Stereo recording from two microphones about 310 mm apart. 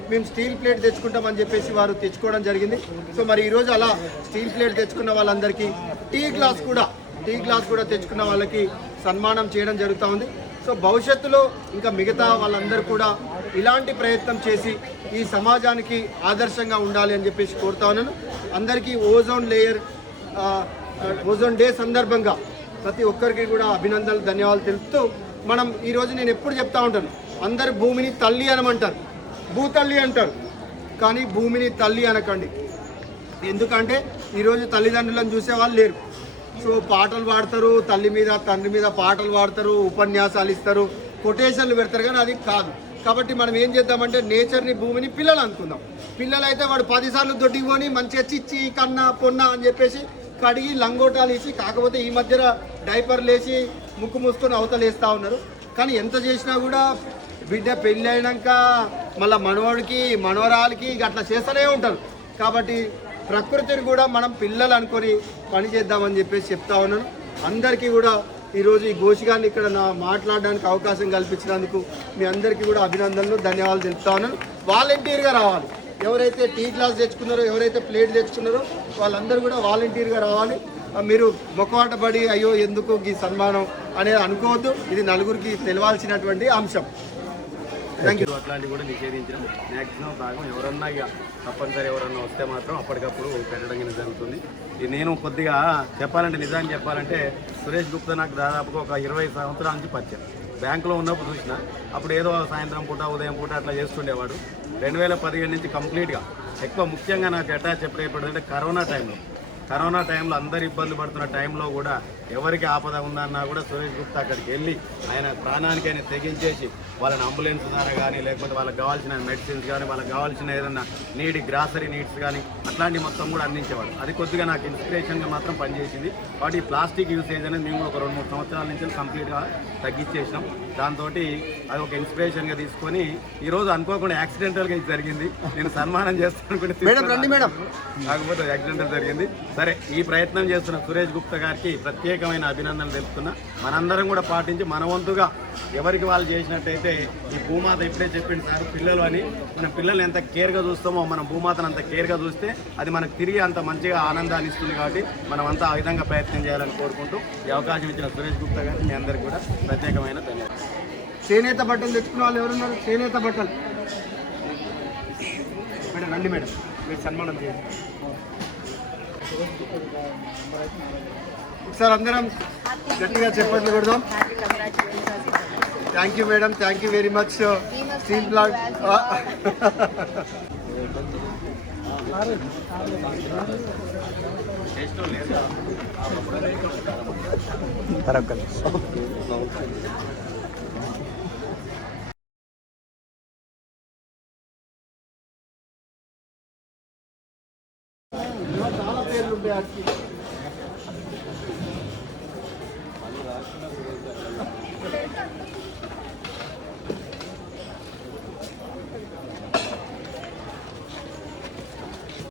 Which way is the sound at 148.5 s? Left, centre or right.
Right.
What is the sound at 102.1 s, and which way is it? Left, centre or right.
A man's voice, centre.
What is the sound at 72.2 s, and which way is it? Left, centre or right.
A man's voice, centre.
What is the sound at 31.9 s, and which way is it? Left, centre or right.
A man's voice, centre.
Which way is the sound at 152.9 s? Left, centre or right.
Centre.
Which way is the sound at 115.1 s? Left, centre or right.
Centre.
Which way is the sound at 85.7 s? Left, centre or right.
Left.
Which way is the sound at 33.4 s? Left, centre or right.
Centre.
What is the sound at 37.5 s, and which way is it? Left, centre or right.
A man's voice, centre.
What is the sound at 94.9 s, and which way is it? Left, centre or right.
A man's voice, centre.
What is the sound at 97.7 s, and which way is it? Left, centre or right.
A man's voice, centre.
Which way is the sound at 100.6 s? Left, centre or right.
Centre.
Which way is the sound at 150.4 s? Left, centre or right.
Centre.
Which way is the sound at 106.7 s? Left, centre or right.
Centre.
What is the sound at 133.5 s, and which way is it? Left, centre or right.
A man's voice, centre.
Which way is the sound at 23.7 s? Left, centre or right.
Centre.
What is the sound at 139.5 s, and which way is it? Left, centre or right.
A man's voice, centre.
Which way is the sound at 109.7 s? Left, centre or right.
Centre.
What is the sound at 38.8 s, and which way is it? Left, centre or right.
A man's voice, left.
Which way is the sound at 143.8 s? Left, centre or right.
Centre.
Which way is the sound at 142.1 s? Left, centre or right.
Centre.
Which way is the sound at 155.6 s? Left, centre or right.
Centre.